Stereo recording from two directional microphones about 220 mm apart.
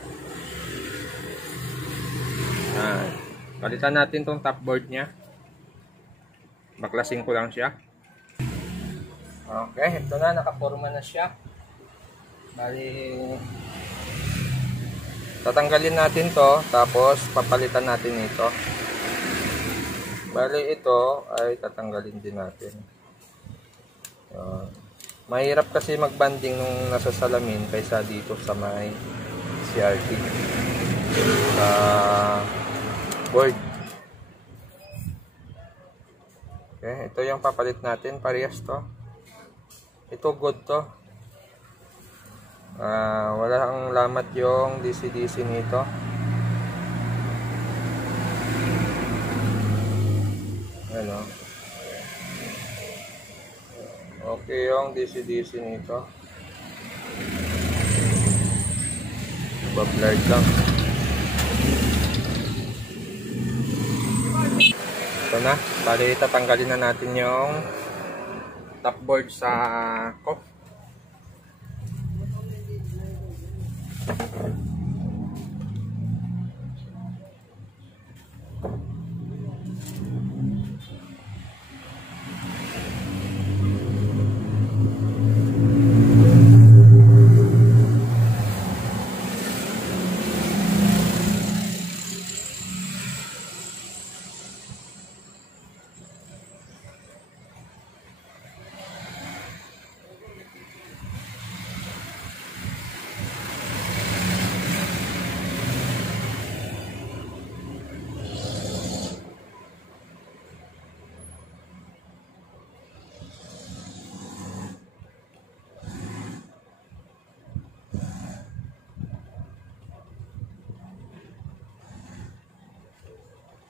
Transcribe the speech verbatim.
Yan. Palitan natin tong top board niya. Baklasin ko lang siya. Okay, ito na, nakaporma na siya. Bali, tatanggalin natin to, tapos papalitan natin ito. Bali, ito ay tatanggalin din natin. Uh, mahirap kasi magbanding nung nasa salamin kaysa dito sa may C R T sa board. Okay, ito yung papalit natin, parehas to. Ito good to. Uh, wala ang lamat yung D C D C nito. Ano? Okay yung D C D C nito. Ba-blurred lang. Ito na. Bali, tatanggalin na natin yung top board sa C O F.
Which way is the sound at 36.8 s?
Centre (ahead or behind).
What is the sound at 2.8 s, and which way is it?
Music, 10° left (ahead or behind).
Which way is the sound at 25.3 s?
Centre (ahead or behind).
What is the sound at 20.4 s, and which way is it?
Speech, centre (ahead or behind).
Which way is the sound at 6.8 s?
Centre (ahead or behind).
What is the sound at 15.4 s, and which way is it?
Speech, centre (ahead or behind).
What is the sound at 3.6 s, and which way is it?
Speech, centre (ahead or behind).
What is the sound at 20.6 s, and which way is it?
Speech, centre (ahead or behind).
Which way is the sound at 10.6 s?
25° left (ahead or behind).